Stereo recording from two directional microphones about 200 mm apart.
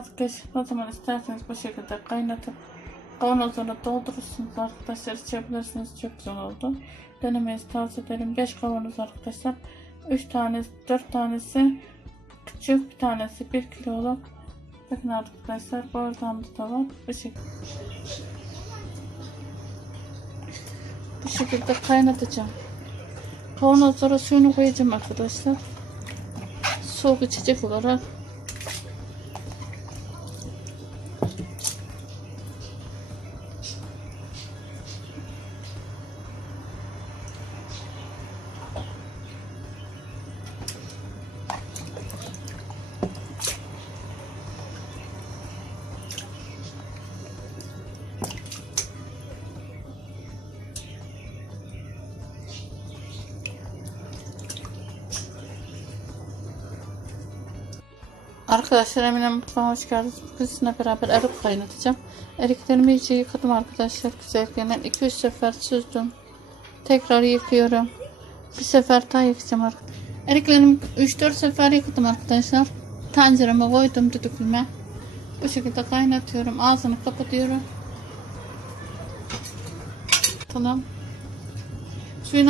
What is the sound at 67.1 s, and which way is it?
A woman's voice, centre (ahead or behind).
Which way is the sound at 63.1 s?
20° right (ahead or behind).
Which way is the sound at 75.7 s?
30° right (ahead or behind).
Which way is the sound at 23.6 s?
25° right (ahead or behind).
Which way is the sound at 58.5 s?
20° right (ahead or behind).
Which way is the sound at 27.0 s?
25° right (ahead or behind).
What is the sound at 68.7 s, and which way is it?
A woman's voice, 25° right (ahead or behind).